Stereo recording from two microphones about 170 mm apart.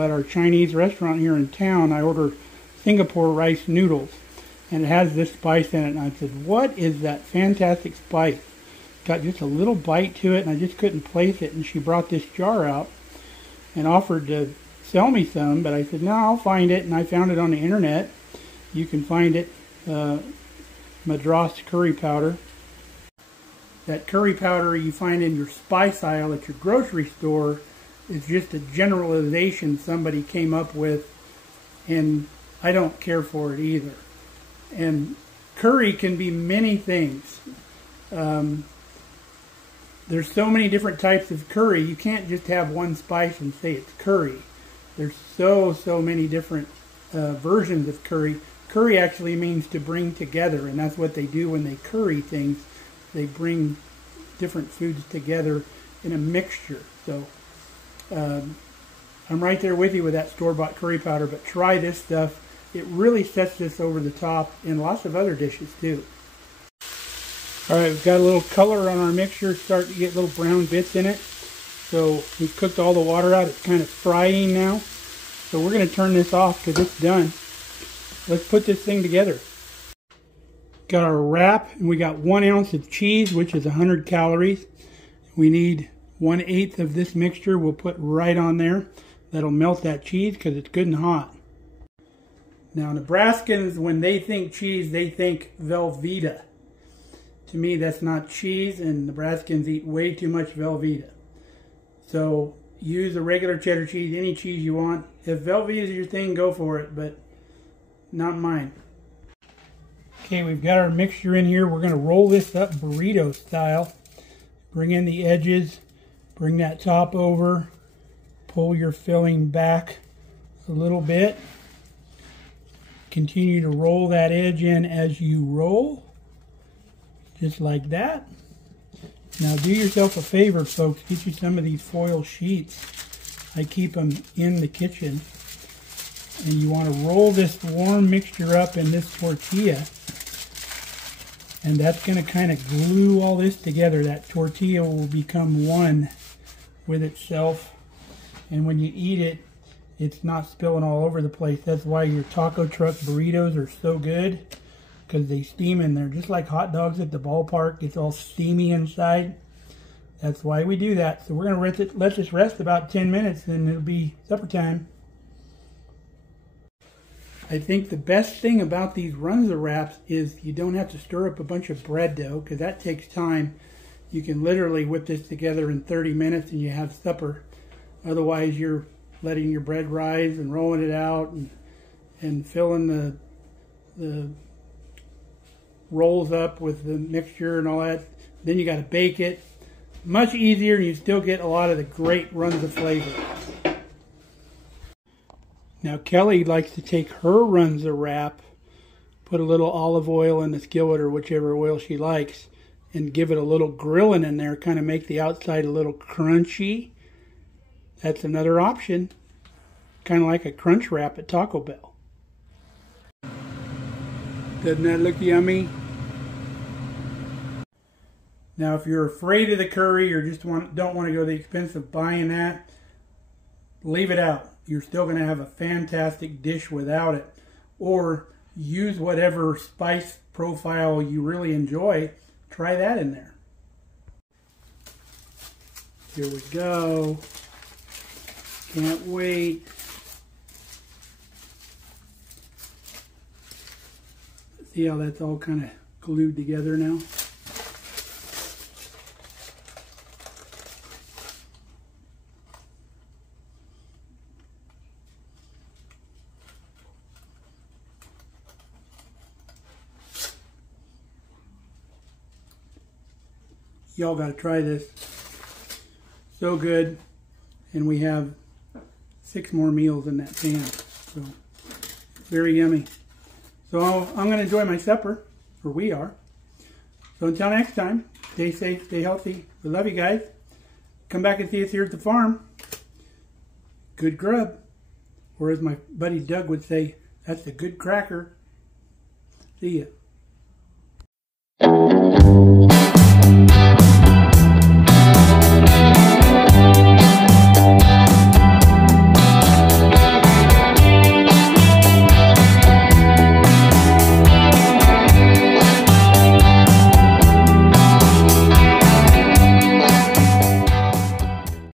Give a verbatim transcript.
At our Chinese restaurant here in town, I ordered Singapore rice noodles, and it has this spice in it, and I said, what is that fantastic spice? It's got just a little bite to it, and I just couldn't place it, and she brought this jar out and offered to sell me some, but I said, no, I'll find it, and I found it on the internet. You can find it, uh, Madras curry powder. That curry powder you find in your spice aisle at your grocery store is just a generalization somebody came up with, and I don't care for it either. And curry can be many things. Um, there's so many different types of curry. You can't just have one spice and say it's curry. There's so, so many different uh, versions of curry. Curry actually means to bring together, and that's what they do when they curry things. They bring different foods together in a mixture. So um, I'm right there with you with that store-bought curry powder, but try this stuff. It really sets this over the top in lots of other dishes too. Alright, we've got a little color on our mixture, starting to get little brown bits in it. So we've cooked all the water out. It's kind of frying now. So we're going to turn this off because it's done. Let's put this thing together. Got our wrap, and we got one ounce of cheese, which is one hundred calories. We need one eighth of this mixture. We'll put right on there. That'll melt that cheese because it's good and hot. Now, Nebraskans, when they think cheese, they think Velveeta. To me, that's not cheese, and Nebraskans eat way too much Velveeta. So use a regular cheddar cheese, any cheese you want. If Velveeta is your thing, go for it, but not mine. Okay, we've got our mixture in here. We're going to roll this up burrito style. Bring in the edges, bring that top over, pull your filling back a little bit. Continue to roll that edge in as you roll, just like that. Now do yourself a favor, folks, get you some of these foil sheets. I keep them in the kitchen. And you want to roll this warm mixture up in this tortilla. And that's going to kind of glue all this together. That tortilla will become one with itself. And when you eat it, it's not spilling all over the place. That's why your taco truck burritos are so good, because they steam in there. Just like hot dogs at the ballpark, it's all steamy inside. That's why we do that. So we're going to let this rest about ten minutes, and it'll be supper time. I think the best thing about these Runza wraps is you don't have to stir up a bunch of bread dough, because that takes time. You can literally whip this together in thirty minutes and you have supper. Otherwise, you're letting your bread rise and rolling it out and, and filling the, the rolls up with the mixture and all that. Then you got to bake it. Much easier, and you still get a lot of the great Runza flavor. Now Kelly likes to take her Runza wrap, put a little olive oil in the skillet or whichever oil she likes, and give it a little grilling in there, kind of make the outside a little crunchy. That's another option, kind of like a crunch wrap at Taco Bell. Doesn't that look yummy? Now if you're afraid of the curry or just want, don't want to go the expense of buying that, leave it out. You're still going to have a fantastic dish without it. Or use whatever spice profile you really enjoy. Try that in there. Here we go. Can't wait. See how that's all kind of glued together now? Y'all got to try this. So good. And we have six more meals in that pan. So, very yummy. So I'm going to enjoy my supper, or we are. So until next time, stay safe, stay healthy. We love you guys. Come back and see us here at the farm. Good grub. Or as my buddy Doug would say, that's a good cracker. See ya.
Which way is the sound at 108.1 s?
15° left (ahead or behind).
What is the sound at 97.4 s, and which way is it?
Speech, 15° left (ahead or behind).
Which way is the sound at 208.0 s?
5° left (ahead or behind).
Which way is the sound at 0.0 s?
10° left (ahead or behind).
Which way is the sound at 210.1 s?
5° left (ahead or behind).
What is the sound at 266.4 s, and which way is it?
Speech, 15° left (ahead or behind).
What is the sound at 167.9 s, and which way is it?
Speech, 10° left (ahead or behind).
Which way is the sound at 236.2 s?
15° left (ahead or behind).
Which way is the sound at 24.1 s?
15° left (ahead or behind).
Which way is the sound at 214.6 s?
5° left (ahead or behind).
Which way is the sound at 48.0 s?
20° left (ahead or behind).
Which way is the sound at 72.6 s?
Centre (ahead or behind).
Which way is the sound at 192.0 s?
15° left (ahead or behind).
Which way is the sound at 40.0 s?
15° left (ahead or behind).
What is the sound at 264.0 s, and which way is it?
Speech, 15° left (ahead or behind).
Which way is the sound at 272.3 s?
10° left (ahead or behind).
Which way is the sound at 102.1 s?
20° left (ahead or behind).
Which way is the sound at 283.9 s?
15° left (ahead or behind).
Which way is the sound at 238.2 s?
10° left (ahead or behind).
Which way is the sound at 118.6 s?
35° left (ahead or behind).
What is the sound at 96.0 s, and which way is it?
Speech, 15° left (ahead or behind).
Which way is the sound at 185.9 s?
15° left (ahead or behind).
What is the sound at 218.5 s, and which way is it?
Speech, 15° left (ahead or behind).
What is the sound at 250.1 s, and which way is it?
Typewriter, centre (ahead or behind).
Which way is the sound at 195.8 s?
10° left (ahead or behind).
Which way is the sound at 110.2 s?
35° left (ahead or behind).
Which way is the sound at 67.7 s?
5° left (ahead or behind).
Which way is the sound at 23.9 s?
15° left (ahead or behind).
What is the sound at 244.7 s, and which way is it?
Speech, 10° left (ahead or behind).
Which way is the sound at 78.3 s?
5° left (ahead or behind).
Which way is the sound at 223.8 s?
15° left (ahead or behind).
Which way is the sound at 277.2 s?
10° left (ahead or behind).